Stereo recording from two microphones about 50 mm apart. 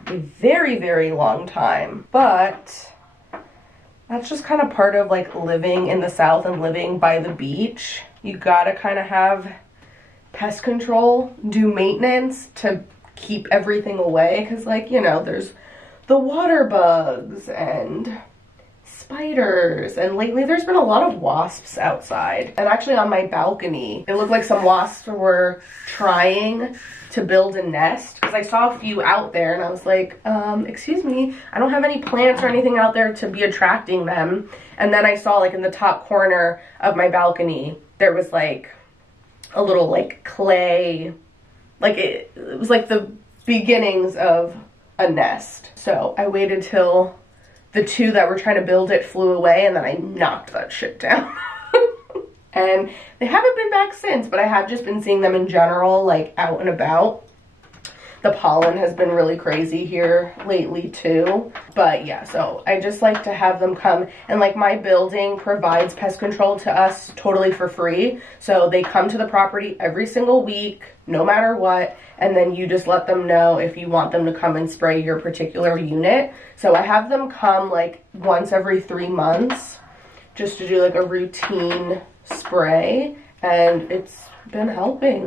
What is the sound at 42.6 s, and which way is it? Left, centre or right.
Speech, left.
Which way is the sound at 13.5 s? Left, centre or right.
Left.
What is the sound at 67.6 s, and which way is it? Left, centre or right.
Speech, left.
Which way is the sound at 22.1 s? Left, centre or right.
Left.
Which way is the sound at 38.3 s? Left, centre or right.
Left.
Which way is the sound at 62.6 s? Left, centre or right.
Left.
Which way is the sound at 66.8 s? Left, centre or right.
Right.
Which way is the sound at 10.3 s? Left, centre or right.
Left.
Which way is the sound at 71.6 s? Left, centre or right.
Left.